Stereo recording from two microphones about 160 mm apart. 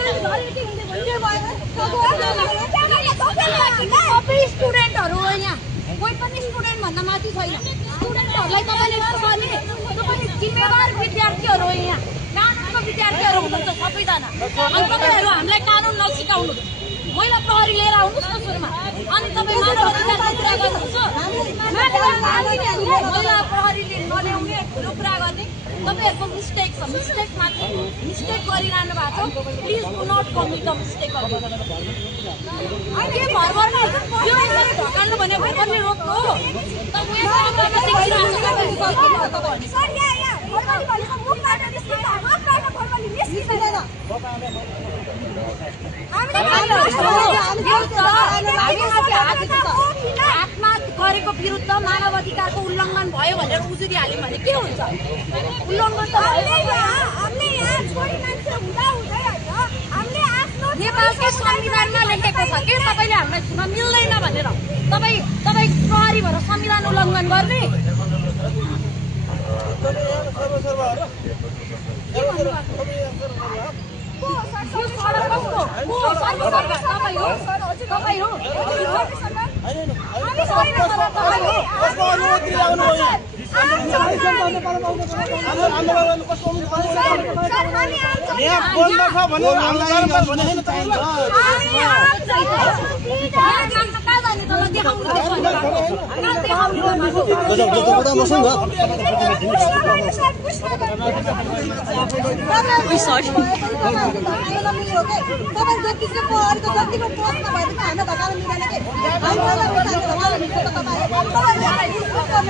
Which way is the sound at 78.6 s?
15° left (ahead or behind).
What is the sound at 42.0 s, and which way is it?
Vehicle, 35° left (ahead or behind).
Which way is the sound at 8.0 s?
30° left (ahead or behind).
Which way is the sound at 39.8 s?
30° left (ahead or behind).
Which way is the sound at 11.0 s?
20° left (ahead or behind).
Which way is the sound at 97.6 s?
30° left (ahead or behind).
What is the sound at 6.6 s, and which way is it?
Vehicle, 25° left (ahead or behind).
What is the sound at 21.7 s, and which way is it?
Speech, 5° left (ahead or behind).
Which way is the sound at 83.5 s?
15° left (ahead or behind).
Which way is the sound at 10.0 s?
30° left (ahead or behind).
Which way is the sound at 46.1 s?
10° left (ahead or behind).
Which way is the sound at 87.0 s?
5° left (ahead or behind).